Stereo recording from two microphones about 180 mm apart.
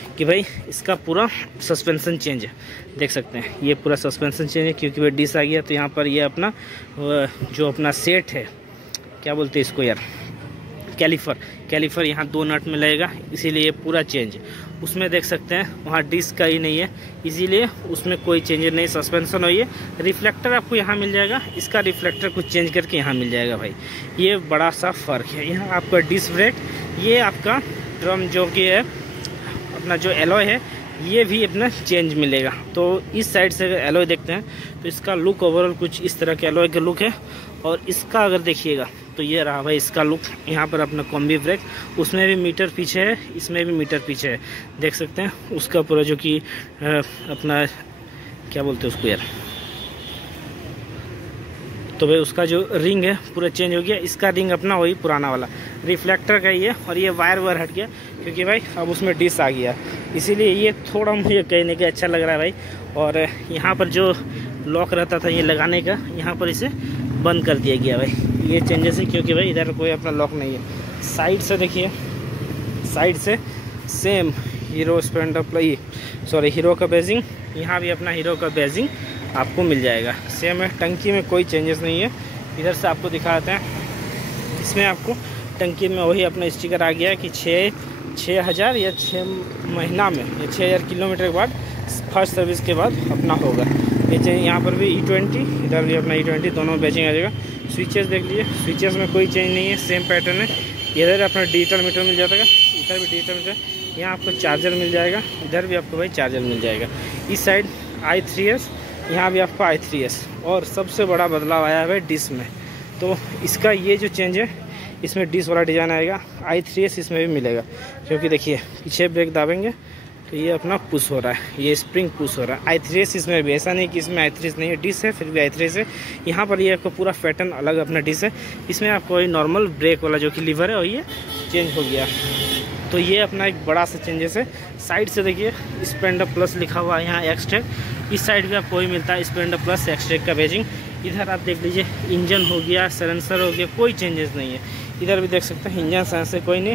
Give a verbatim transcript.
कि भाई इसका पूरा सस्पेंशन चेंज है, देख सकते हैं ये पूरा सस्पेंशन चेंज है क्योंकि भाई डिस आ गया। तो यहाँ पर ये अपना जो अपना सेट है, क्या बोलते हैं इसको यार, कैलिफर कैलिफर यहाँ दो नट में लगेगा, इसीलिए ये पूरा चेंज है। उसमें देख सकते हैं वहाँ डिस्क का ही नहीं है, इसीलिए उसमें कोई चेंज नहीं, सस्पेंशन हुई है। रिफ्लेक्टर आपको यहाँ मिल जाएगा, इसका रिफ्लेक्टर कुछ चेंज करके यहाँ मिल जाएगा भाई, ये बड़ा सा फ़र्क है। यहाँ आपका डिस्क ब्रेक, ये आपका ड्रम जो कि है अपना जो एलॉय है ये भी अपना चेंज मिलेगा। तो इस साइड से अगर एलॉय देखते हैं तो इसका लुक ओवरऑल कुछ इस तरह के एलॉय का लुक है। और इसका अगर देखिएगा तो ये रहा भाई इसका लुक। यहाँ पर अपना कॉम्बी ब्रेक, उसमें भी मीटर पीछे है, इसमें भी मीटर पीछे है, देख सकते हैं। उसका पूरा जो कि अपना क्या बोलते हैं उसको यार, तो भाई उसका जो रिंग है पूरा चेंज हो गया। इसका रिंग अपना वही पुराना वाला रिफ्लेक्टर का ही है। और ये वायर वायर हट गया क्योंकि भाई अब उसमें डिस आ गया, इसीलिए ये थोड़ा मुझे कहने के अच्छा लग रहा है भाई। और यहाँ पर जो लॉक रहता था ये लगाने का, यहाँ पर इसे बंद कर दिया गया भाई, ये चेंजेस है क्योंकि भाई इधर कोई अपना लॉक नहीं है। साइड से देखिए, साइड से same hero Splendor play sorry hero का बेजिंग, यहाँ भी अपना हीरो का बेजिंग आपको मिल जाएगा, सेम है। टंकी में कोई चेंजेस नहीं है। इधर से आपको दिखाते हैं, इसमें आपको टंकी में वही अपना स्टिकर आ गया है कि छः छः हज़ार या छः महीना में या छः हज़ार किलोमीटर के बाद फर्स्ट सर्विस के बाद अपना होगा। ये यहाँ पर भी ई ट्वेंटी, इधर भी अपना ई ट्वेंटी, दोनों बेचिंग आ जाएगा। स्विचेस देख लीजिए, स्विचेस में कोई चेंज नहीं है, सेम पैटर्न है। इधर अपना डिजिटल मीटर मिल जाता है, इधर भी डिजिटल मीटर। यहाँ आपको चार्जर मिल जाएगा, इधर भी आपको भाई चार्जर मिल जाएगा। इस साइड आई थ्री एस, यहाँ भी आपका आई थ्री एस। और सबसे बड़ा बदलाव आया है डिस्क में, तो इसका ये जो चेंज है, इसमें डिस्क वाला डिज़ाइन आएगा। आई थ्री एस इसमें भी मिलेगा क्योंकि देखिए पीछे ब्रेक दाबेंगे तो ये अपना पुश हो रहा है, ये स्प्रिंग पुश हो रहा है। आई थ्री एस इसमें भी, ऐसा नहीं कि इसमें आई थ्री एस नहीं है, डिस्क है फिर भी आई थ्री एस है। यहाँ पर ये आपको पूरा पैटर्न अलग अपना डिस्क है। इसमें आपको वही नॉर्मल ब्रेक वाला जो कि लीवर है और ये चेंज हो गया, तो ये अपना एक बड़ा सा चेंजेस है। साइड से देखिए स्प्लेंडर प्लस लिखा हुआ है, यहाँ एक्सट्रेक। इस साइड भी आपको वही मिलता है स्प्लेंडर प्लस एक्सट्रेक का बेजिंग। इधर आप देख लीजिए इंजन हो गया, साइलेंसर हो गया, कोई चेंजेस नहीं है। इधर भी देख सकते हैं इंजन साइलेंसर कोई नहीं।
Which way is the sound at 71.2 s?
30° left (ahead or behind).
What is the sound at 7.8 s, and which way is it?
Speech, 15° left (ahead or behind).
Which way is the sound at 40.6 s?
Centre (ahead or behind).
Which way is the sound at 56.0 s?
20° left (ahead or behind).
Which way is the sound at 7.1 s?
Centre (ahead or behind).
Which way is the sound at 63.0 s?
10° left (ahead or behind).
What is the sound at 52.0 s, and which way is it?
Speech, 5° left (ahead or behind).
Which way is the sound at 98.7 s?
20° left (ahead or behind).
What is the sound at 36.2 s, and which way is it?
Speech, 5° right (ahead or behind).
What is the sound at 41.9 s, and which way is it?
Speech, 10° left (ahead or behind).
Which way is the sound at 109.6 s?
5° left (ahead or behind).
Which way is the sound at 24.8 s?
10° left (ahead or behind).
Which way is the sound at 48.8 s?
10° left (ahead or behind).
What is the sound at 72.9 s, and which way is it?
Speech, 20° left (ahead or behind).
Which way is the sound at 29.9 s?
10° left (ahead or behind).